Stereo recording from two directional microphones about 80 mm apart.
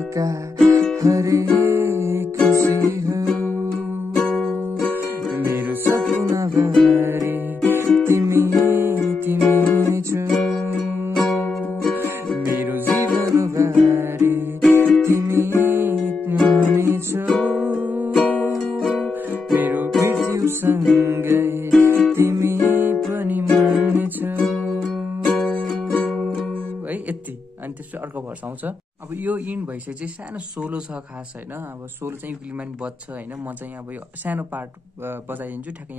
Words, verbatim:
का हर एक खुसी हो मेरो सपना भरि तिमी तिमी छौ मेरो जीवन भरि तिमी तिमी छौ मेरो मृत्यु सँगै तिमी पनि मर्नेछौ है यति। अनि त्यसपछि अर्को भर्स आउँछ। अब यो इन भइसकेपछि चाहिँ सानो सोलो छ खास होइन। अब सोलो चाहिँ युक्लिमा नि बज्छ होइन। म चाहिँ अब यो सानो पार्ट बजाइदिन्छु ठ्याक्कै।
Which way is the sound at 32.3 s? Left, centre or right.
Centre.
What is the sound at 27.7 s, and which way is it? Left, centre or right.
Speech, right.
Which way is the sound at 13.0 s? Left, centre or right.
Right.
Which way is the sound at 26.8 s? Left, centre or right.
Centre.